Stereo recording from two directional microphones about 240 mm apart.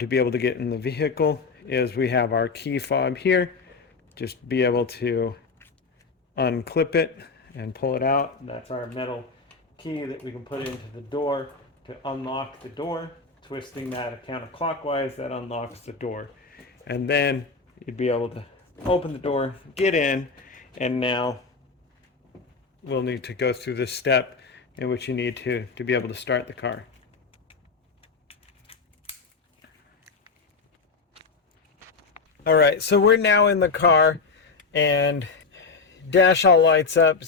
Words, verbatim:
to be able to get in the vehicle is we have our key fob here. Just be able to unclip it and pull it out. And that's our metal key that we can put into the door to unlock the door. Twisting that counterclockwise, that unlocks the door. And then you'd be able to open the door, get in, and now we'll need to go through this step in which you need to, to be able to start the car. All right, so we're now in the car and dash all lights up.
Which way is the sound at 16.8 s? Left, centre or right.
Left.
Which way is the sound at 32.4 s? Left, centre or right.
Left.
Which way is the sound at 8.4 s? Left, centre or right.
Left.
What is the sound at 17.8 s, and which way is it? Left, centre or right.
Speech, left.